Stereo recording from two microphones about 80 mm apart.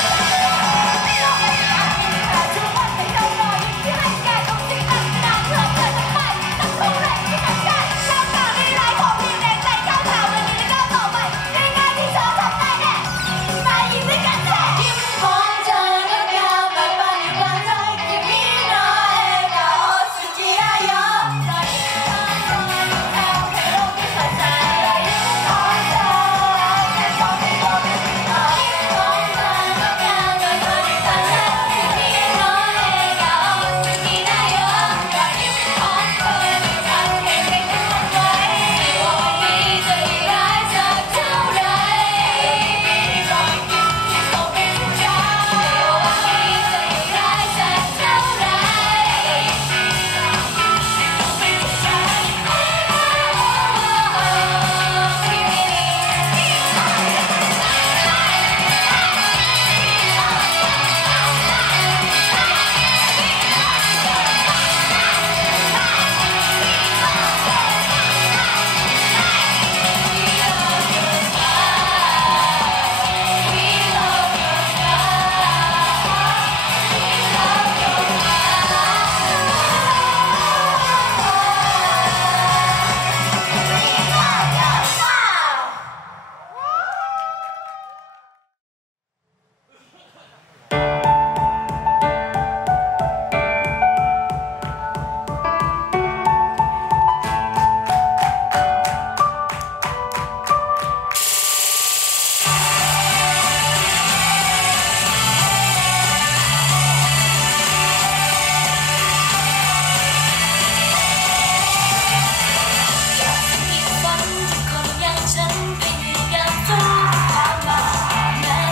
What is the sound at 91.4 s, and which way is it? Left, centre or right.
Music, centre.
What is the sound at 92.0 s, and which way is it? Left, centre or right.
Music, right.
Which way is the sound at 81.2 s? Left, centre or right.
Right.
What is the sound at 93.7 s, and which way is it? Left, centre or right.
Music, centre.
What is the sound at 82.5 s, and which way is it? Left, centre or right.
Music, centre.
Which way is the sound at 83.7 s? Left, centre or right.
Right.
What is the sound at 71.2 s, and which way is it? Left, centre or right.
Music, centre.